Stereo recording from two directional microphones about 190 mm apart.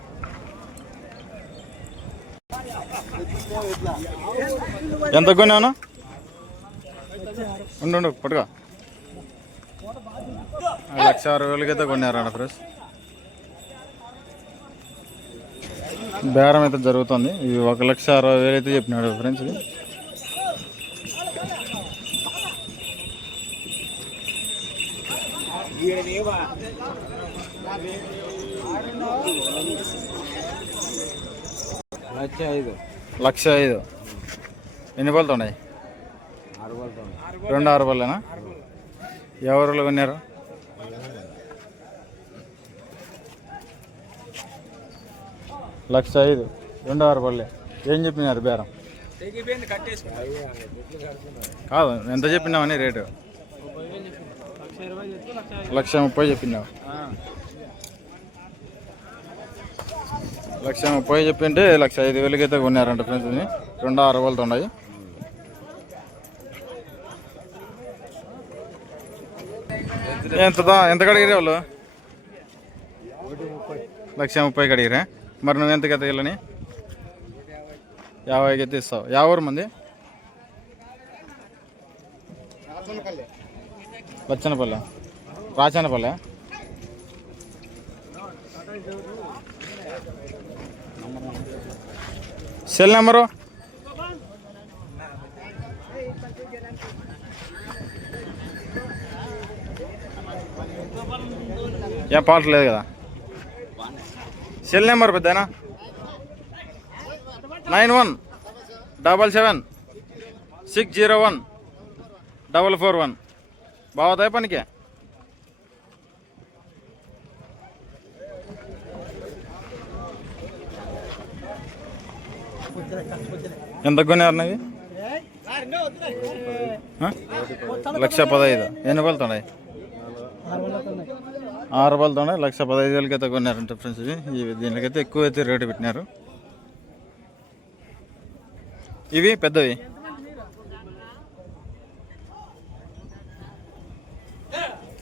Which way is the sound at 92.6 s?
20° right (ahead or behind).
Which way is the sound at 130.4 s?
35° left (ahead or behind).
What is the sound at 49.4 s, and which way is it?
Speech, 55° right (ahead or behind).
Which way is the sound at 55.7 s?
5° right (ahead or behind).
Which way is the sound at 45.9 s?
20° right (ahead or behind).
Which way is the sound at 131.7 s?
15° right (ahead or behind).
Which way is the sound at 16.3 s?
5° right (ahead or behind).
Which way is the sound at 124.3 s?
10° right (ahead or behind).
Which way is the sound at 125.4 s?
35° right (ahead or behind).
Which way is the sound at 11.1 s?
5° left (ahead or behind).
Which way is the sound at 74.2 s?
15° right (ahead or behind).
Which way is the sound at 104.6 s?
15° right (ahead or behind).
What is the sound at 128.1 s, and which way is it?
A man's voice, 10° right (ahead or behind).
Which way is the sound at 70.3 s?
10° right (ahead or behind).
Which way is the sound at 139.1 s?
10° right (ahead or behind).